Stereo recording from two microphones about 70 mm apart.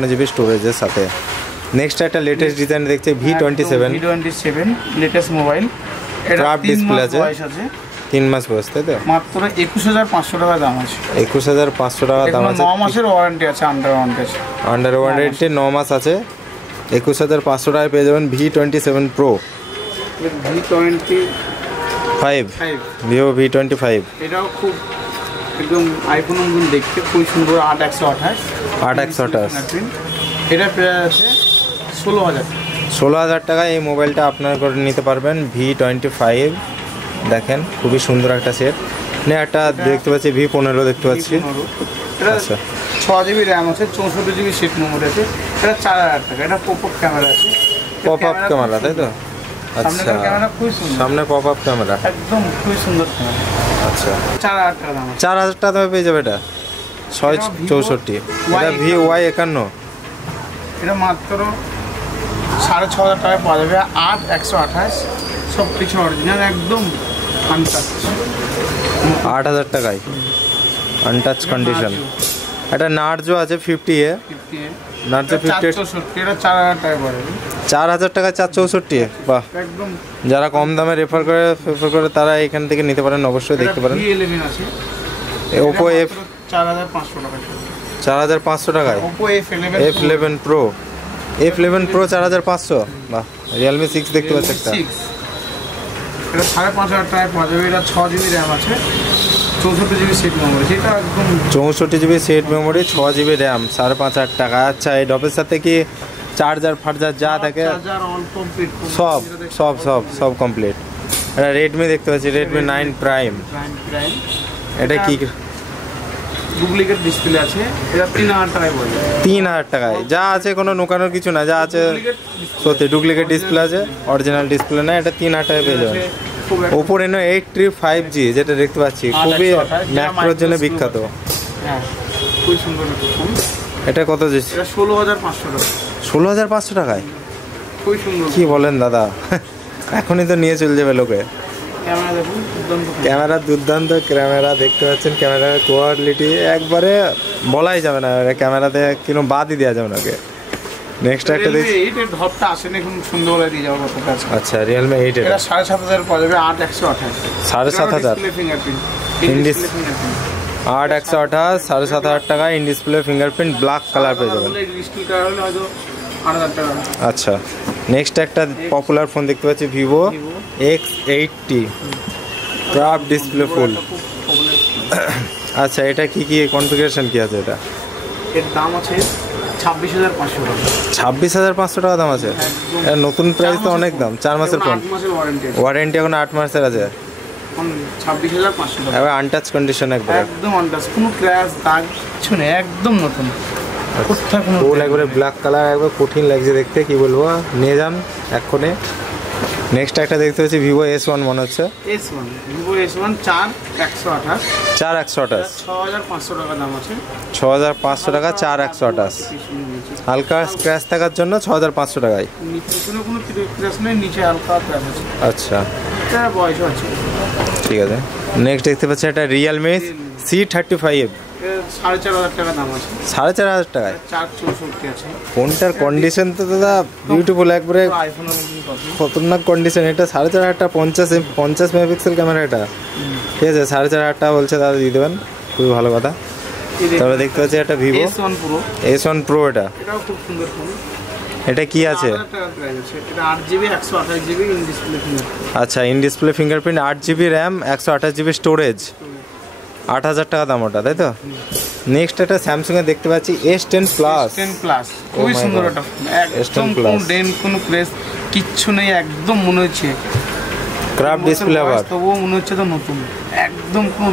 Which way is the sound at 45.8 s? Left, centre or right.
Centre.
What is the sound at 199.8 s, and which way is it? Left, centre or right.
Speech, centre.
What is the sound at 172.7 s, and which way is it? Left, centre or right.
Speech, centre.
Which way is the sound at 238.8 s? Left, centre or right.
Centre.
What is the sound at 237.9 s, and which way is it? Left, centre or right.
Speech, centre.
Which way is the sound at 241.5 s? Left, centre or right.
Centre.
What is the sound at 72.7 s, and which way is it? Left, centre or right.
Speech, centre.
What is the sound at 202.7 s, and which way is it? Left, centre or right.
Speech, centre.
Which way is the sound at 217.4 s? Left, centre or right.
Centre.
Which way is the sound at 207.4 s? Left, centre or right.
Centre.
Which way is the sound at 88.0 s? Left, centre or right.
Centre.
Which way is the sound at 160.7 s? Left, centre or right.
Centre.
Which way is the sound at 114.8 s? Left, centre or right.
Centre.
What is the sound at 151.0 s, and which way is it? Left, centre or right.
Speech, centre.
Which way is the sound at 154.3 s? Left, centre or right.
Centre.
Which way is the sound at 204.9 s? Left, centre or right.
Centre.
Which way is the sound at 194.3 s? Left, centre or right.
Centre.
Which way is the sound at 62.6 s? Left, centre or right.
Centre.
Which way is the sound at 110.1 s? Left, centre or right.
Centre.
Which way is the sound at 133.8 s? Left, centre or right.
Centre.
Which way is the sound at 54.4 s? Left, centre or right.
Centre.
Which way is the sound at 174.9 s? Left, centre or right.
Centre.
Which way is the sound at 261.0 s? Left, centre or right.
Centre.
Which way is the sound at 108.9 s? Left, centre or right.
Centre.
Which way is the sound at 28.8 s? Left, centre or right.
Centre.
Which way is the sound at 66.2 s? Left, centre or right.
Centre.